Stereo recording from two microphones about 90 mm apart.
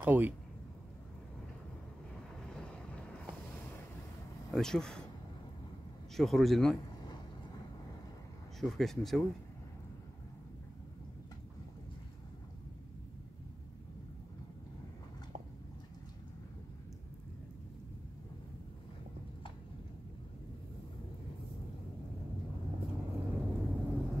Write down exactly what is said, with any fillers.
قوي. هذا شوف شوف خروج الماء، شوف كيف مسوي.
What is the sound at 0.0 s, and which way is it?
Speech, 20° right (ahead or behind).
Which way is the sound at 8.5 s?
Centre (ahead or behind).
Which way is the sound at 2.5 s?
10° left (ahead or behind).